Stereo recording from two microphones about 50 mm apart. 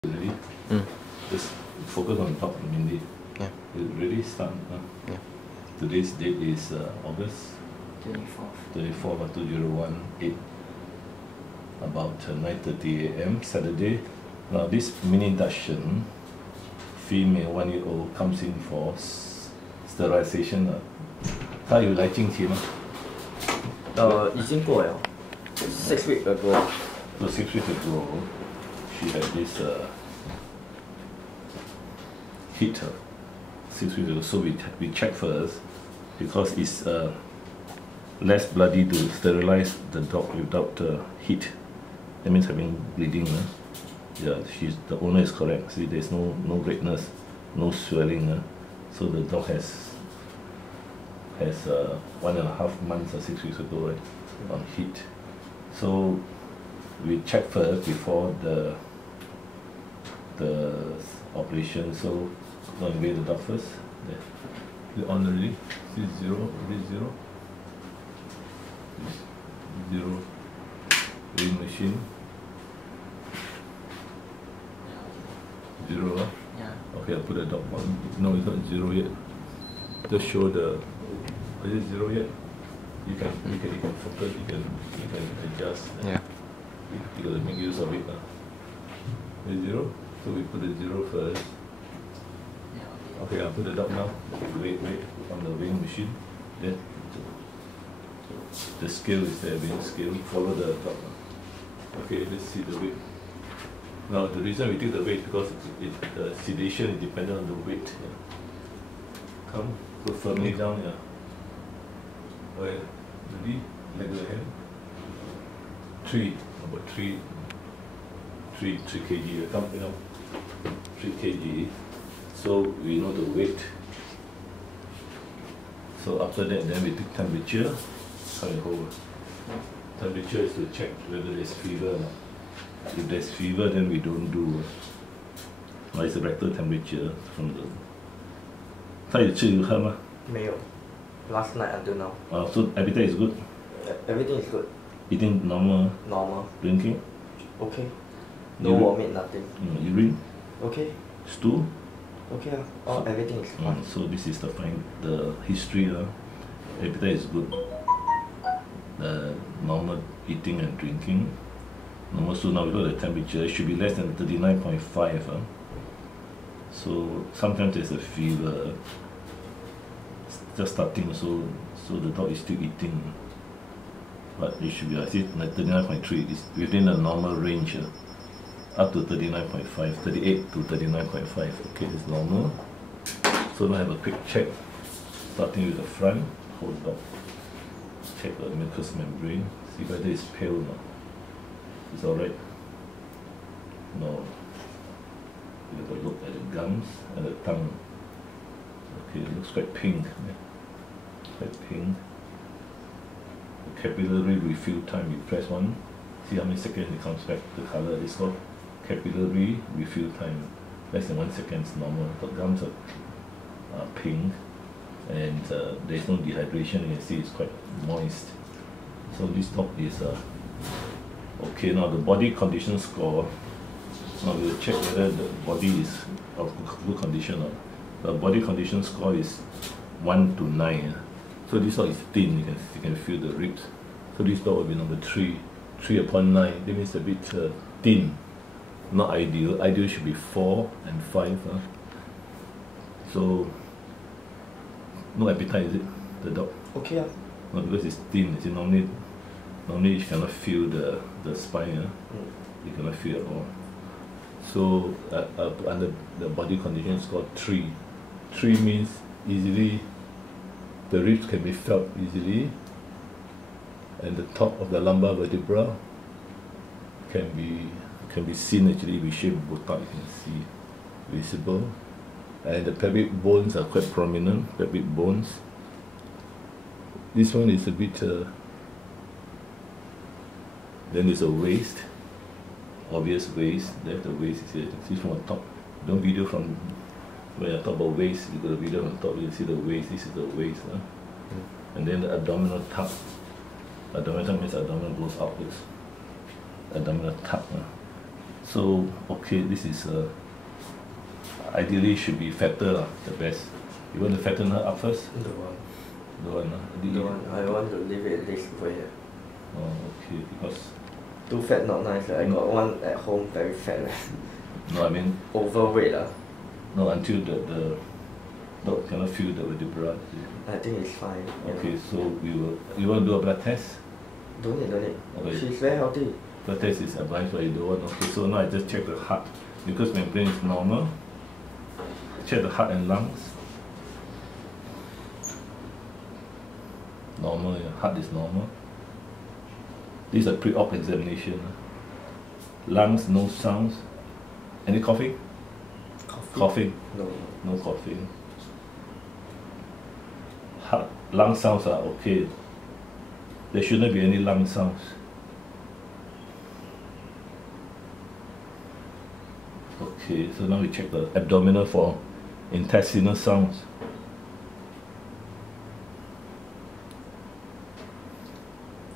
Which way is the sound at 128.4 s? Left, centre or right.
Centre.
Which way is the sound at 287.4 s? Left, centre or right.
Right.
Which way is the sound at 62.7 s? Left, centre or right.
Centre.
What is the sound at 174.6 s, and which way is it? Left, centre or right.
Speech, right.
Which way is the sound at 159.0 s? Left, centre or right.
Right.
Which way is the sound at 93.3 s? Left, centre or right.
Right.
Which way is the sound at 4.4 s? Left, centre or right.
Centre.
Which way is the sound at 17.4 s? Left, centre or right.
Centre.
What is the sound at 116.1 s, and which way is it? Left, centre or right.
Speech, right.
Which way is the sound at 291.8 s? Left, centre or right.
Right.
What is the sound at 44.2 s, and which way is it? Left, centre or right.
Speech, right.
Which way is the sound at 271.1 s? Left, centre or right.
Right.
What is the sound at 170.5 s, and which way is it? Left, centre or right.
Speech, right.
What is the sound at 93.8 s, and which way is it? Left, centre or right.
Speech, centre.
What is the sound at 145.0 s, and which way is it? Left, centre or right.
Speech, centre.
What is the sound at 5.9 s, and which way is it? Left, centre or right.
Speech, centre.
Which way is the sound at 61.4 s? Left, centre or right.
Centre.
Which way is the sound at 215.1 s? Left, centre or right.
Centre.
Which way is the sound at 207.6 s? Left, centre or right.
Centre.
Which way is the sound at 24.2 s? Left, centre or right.
Left.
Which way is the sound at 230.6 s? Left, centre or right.
Right.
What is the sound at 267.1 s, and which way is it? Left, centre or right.
Speech, right.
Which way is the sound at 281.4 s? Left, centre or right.
Right.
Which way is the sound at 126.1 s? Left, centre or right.
Right.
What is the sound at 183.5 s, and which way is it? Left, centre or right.
Speech, right.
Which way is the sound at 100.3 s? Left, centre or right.
Centre.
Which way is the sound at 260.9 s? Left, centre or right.
Right.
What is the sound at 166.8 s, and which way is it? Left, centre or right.
Speech, right.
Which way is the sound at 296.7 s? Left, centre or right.
Right.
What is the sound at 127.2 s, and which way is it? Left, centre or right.
Speech, right.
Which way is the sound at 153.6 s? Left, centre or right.
Right.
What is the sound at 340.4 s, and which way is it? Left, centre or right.
Speech, right.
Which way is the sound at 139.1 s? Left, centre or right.
Right.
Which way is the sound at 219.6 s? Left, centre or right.
Right.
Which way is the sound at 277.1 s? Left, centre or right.
Right.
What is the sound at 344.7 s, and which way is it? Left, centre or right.
Speech, right.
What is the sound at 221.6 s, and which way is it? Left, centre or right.
Speech, centre.